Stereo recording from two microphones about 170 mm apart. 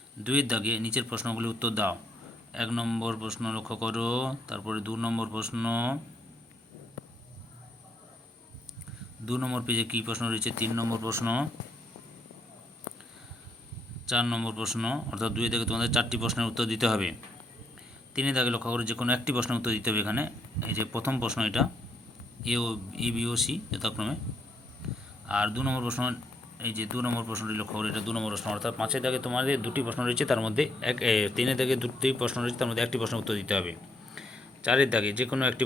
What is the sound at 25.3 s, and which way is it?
Speech, 5° right (ahead or behind).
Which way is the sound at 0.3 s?
5° right (ahead or behind).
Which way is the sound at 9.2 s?
5° right (ahead or behind).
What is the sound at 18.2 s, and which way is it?
Speech, 5° right (ahead or behind).